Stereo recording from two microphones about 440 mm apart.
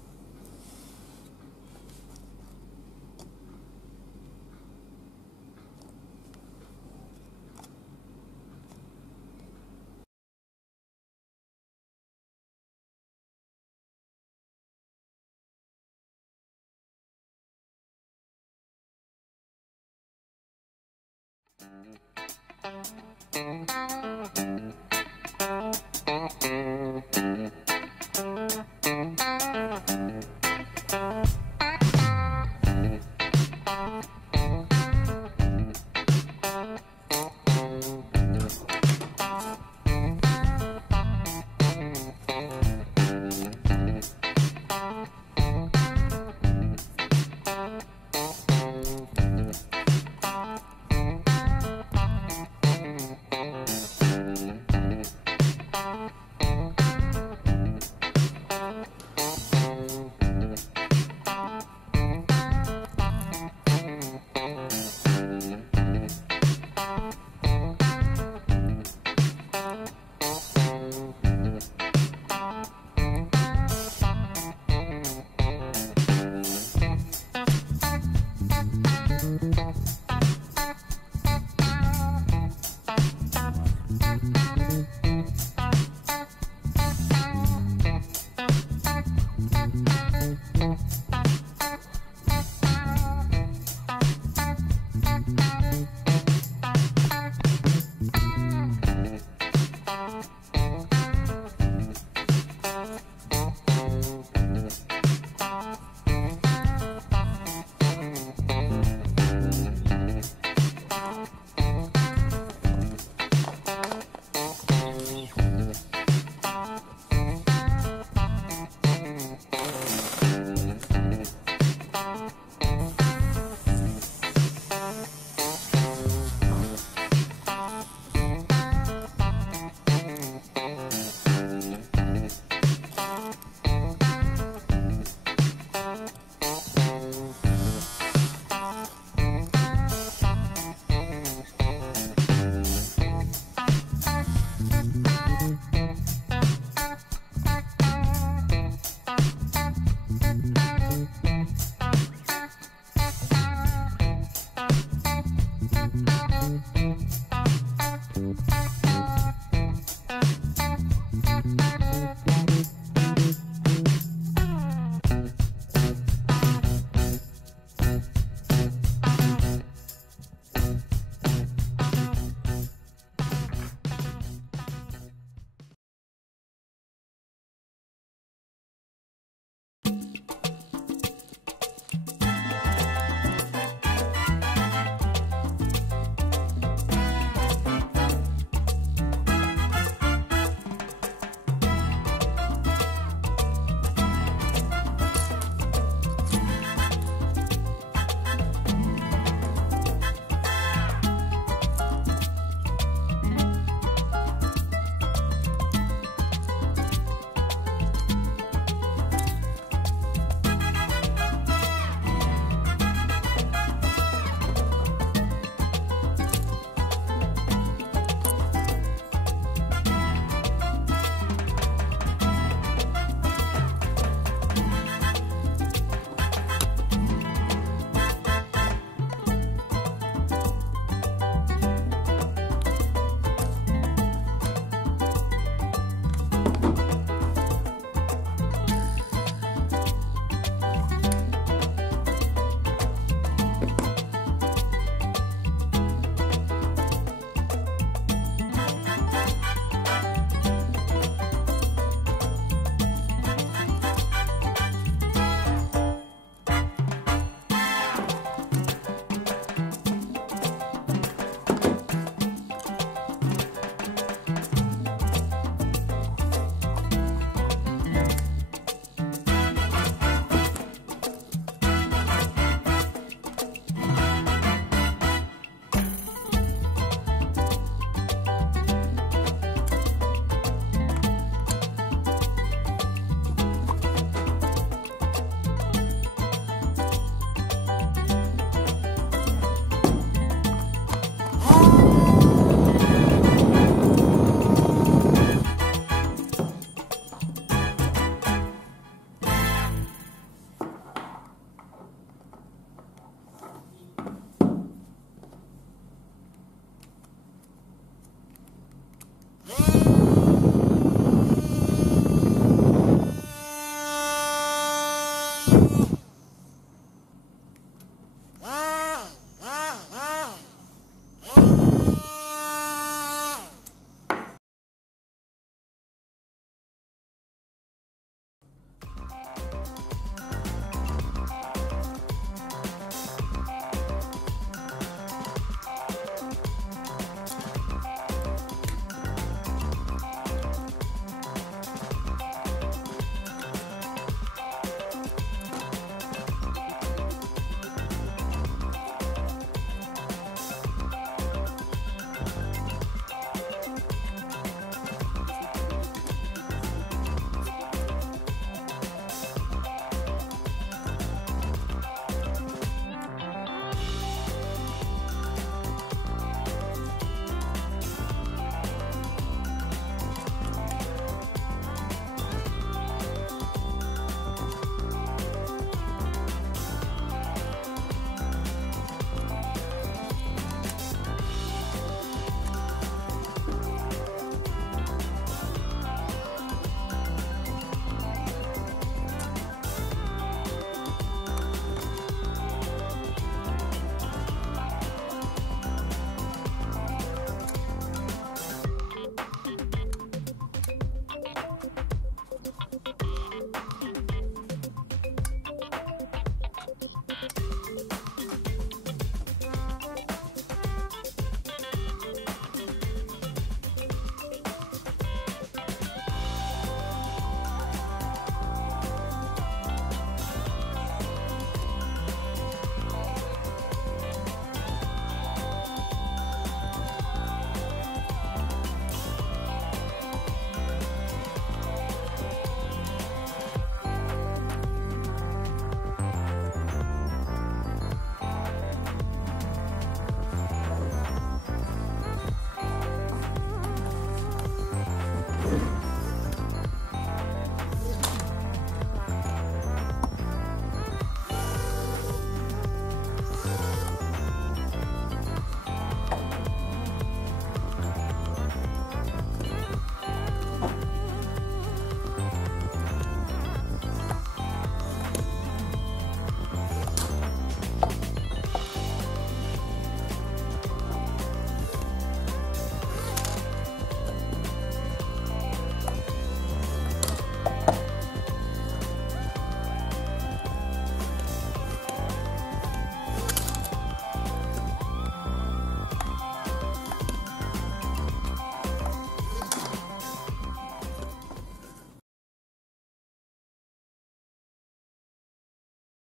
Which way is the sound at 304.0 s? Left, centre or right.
Centre.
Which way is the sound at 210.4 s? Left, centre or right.
Left.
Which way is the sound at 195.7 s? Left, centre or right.
Left.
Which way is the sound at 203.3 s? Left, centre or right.
Left.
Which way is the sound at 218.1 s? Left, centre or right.
Left.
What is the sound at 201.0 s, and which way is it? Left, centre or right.
Music, left.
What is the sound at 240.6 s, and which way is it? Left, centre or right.
Music, left.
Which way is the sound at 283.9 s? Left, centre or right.
Left.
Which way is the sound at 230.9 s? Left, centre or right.
Left.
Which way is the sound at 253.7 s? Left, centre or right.
Left.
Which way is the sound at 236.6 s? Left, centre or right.
Centre.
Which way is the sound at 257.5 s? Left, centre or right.
Left.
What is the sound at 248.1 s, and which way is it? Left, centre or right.
Music, left.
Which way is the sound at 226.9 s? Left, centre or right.
Left.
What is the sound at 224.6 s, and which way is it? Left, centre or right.
Music, left.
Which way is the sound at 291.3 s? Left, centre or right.
Centre.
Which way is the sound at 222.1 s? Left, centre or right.
Left.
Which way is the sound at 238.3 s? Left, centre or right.
Left.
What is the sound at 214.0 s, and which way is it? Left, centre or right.
Music, left.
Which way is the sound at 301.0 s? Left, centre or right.
Centre.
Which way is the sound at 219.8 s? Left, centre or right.
Left.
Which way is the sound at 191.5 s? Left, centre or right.
Left.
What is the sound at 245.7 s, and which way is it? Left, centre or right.
Music, left.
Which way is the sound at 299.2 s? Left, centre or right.
Left.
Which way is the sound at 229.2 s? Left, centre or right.
Left.